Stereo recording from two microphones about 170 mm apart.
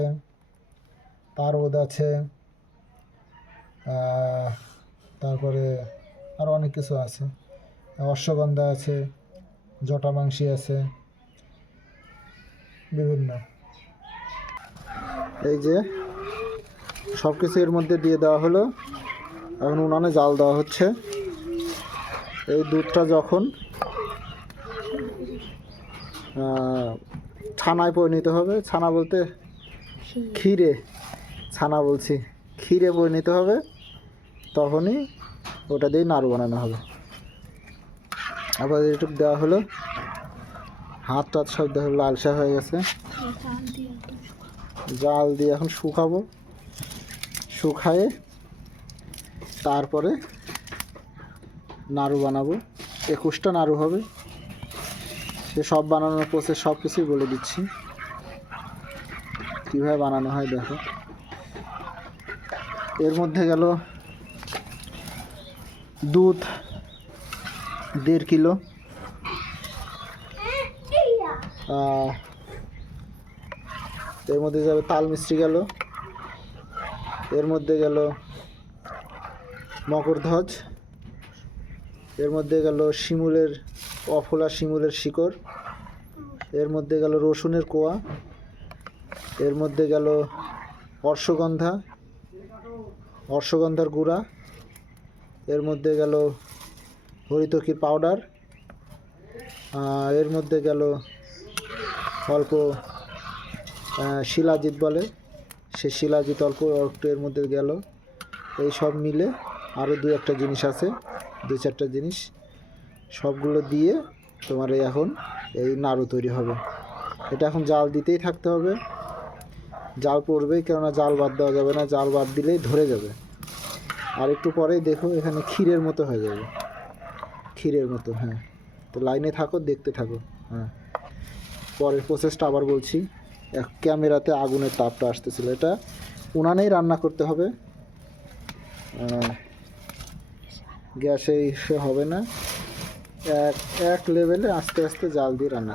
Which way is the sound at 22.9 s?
10° left (ahead or behind).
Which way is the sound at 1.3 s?
50° left (ahead or behind).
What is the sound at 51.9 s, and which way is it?
Speech, centre (ahead or behind).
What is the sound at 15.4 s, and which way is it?
Speech, 5° left (ahead or behind).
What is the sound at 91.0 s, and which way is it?
Speech, 5° left (ahead or behind).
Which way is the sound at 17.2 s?
5° left (ahead or behind).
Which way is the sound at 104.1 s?
5° left (ahead or behind).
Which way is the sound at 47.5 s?
10° left (ahead or behind).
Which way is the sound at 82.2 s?
Centre (ahead or behind).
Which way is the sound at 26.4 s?
10° left (ahead or behind).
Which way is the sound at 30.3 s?
5° left (ahead or behind).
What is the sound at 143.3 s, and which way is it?
Speech, 15° right (ahead or behind).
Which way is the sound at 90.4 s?
10° right (ahead or behind).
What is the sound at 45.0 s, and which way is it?
Speech, 10° left (ahead or behind).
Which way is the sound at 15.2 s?
5° right (ahead or behind).